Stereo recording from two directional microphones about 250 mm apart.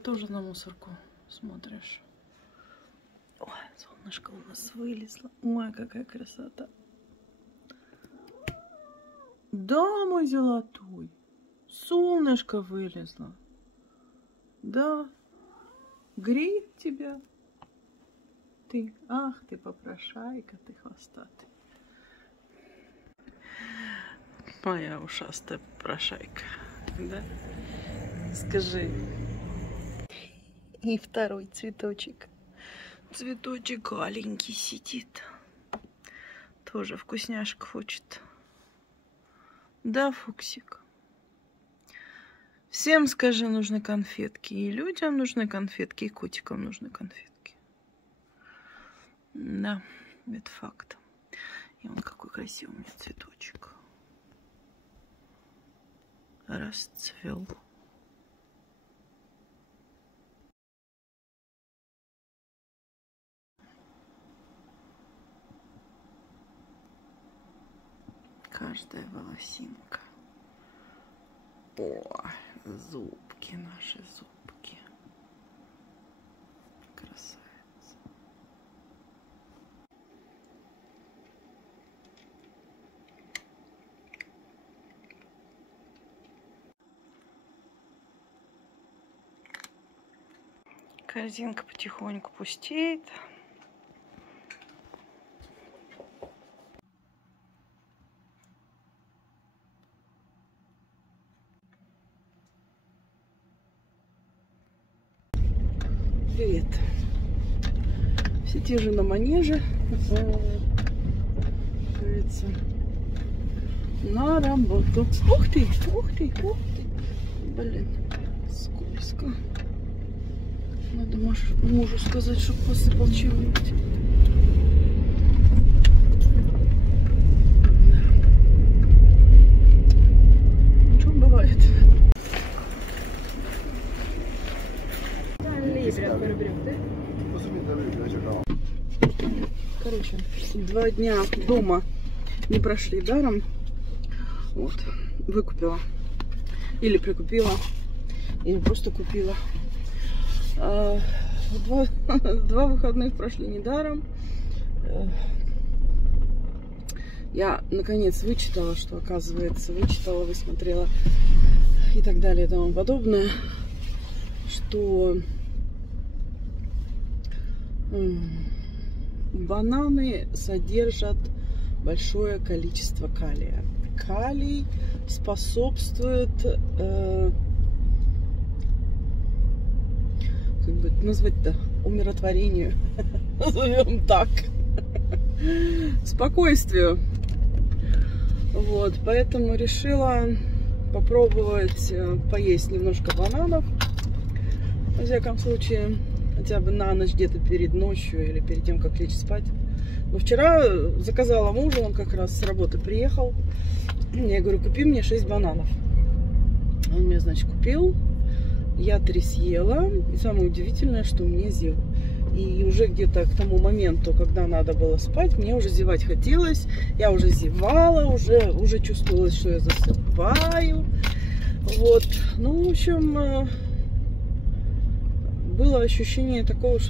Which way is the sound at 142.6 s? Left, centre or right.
Centre.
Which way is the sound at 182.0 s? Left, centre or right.
Centre.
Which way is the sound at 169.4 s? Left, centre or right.
Centre.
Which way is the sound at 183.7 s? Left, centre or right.
Right.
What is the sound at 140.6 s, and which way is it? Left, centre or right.
Speech, centre.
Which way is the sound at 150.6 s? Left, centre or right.
Centre.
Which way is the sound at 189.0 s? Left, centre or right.
Centre.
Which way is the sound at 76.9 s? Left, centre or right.
Centre.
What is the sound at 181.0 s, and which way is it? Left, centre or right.
Speech, centre.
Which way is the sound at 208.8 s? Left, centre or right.
Centre.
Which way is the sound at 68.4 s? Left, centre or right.
Centre.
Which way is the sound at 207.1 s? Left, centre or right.
Centre.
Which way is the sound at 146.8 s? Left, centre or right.
Centre.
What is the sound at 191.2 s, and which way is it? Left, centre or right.
Speech, centre.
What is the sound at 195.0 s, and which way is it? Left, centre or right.
Speech, centre.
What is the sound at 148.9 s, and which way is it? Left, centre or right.
Speech, centre.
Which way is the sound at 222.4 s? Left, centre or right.
Centre.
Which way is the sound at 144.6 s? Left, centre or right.
Centre.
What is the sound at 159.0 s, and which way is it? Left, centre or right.
Speech, centre.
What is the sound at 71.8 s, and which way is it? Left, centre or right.
Speech, centre.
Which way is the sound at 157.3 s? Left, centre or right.
Centre.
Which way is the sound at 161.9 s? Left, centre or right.
Centre.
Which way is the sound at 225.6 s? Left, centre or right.
Centre.